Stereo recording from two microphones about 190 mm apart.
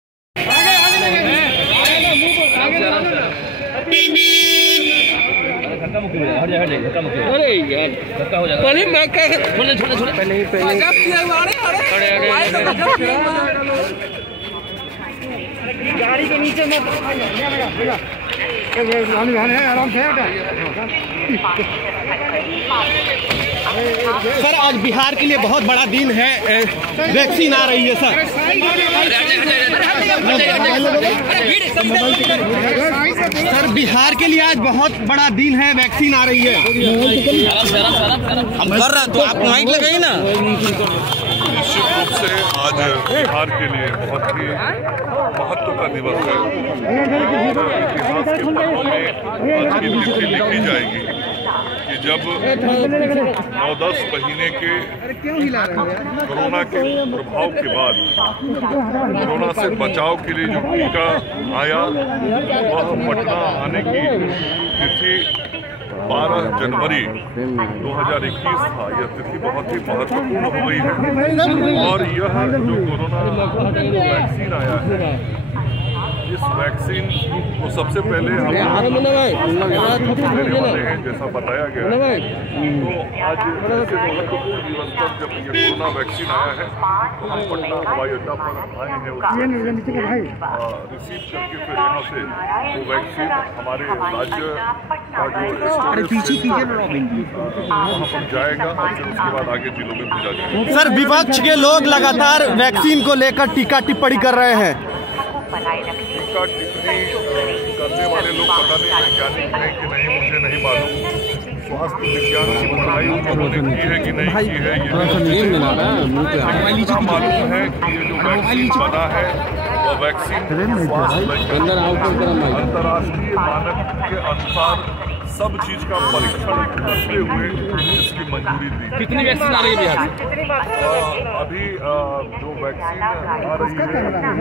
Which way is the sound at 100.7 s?
20° left (ahead or behind).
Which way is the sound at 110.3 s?
15° left (ahead or behind).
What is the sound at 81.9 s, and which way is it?
Speech, 45° left (ahead or behind).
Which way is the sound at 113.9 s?
Centre (ahead or behind).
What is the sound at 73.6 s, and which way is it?
Speech, 50° left (ahead or behind).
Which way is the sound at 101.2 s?
40° left (ahead or behind).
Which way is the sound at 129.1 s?
25° right (ahead or behind).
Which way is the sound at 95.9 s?
55° right (ahead or behind).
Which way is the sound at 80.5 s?
40° left (ahead or behind).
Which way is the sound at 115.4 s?
25° right (ahead or behind).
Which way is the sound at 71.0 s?
30° left (ahead or behind).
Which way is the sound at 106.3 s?
20° left (ahead or behind).